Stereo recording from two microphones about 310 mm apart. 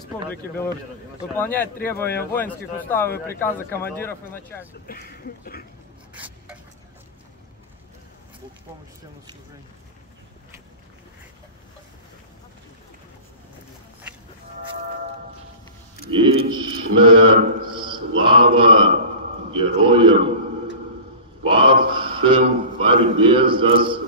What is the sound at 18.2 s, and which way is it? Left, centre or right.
Mantra, centre.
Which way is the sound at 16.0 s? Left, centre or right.
Centre.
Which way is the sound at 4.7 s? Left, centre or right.
Left.